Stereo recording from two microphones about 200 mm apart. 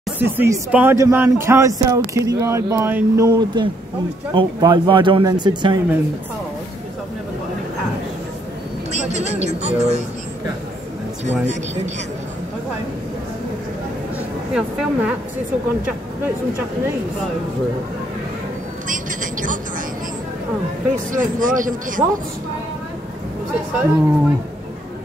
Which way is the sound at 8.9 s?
35° right (ahead or behind).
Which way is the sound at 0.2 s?
10° right (ahead or behind).